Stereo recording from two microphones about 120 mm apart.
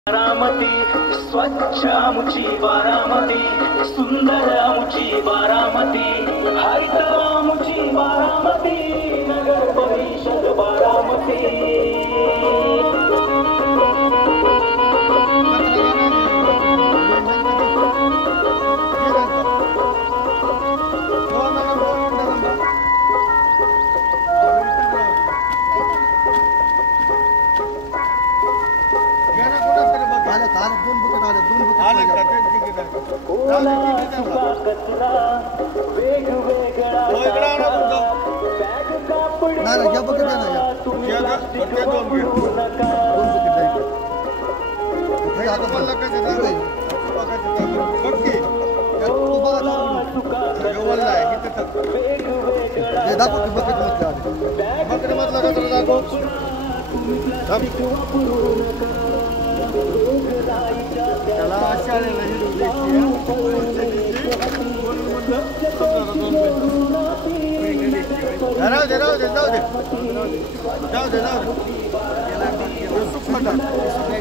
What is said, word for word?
बारामती स्वच्छ आमुची बारामती, सुंदर आमुची बारामती, हरित आमुची बारामती, नगर परिषद बारामती। कचरा वेगवेगळा बॅग कापडी तुम्ही प्लास्टिक वापरू नका। जाऊ दे जाऊ दे जाऊ दे जाऊ दे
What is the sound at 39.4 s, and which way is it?
Speech, 25° left (ahead or behind).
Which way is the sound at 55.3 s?
35° left (ahead or behind).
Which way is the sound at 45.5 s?
20° left (ahead or behind).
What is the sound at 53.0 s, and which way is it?
Speech, 25° left (ahead or behind).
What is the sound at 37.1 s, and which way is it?
Music, 20° left (ahead or behind).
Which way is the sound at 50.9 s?
20° left (ahead or behind).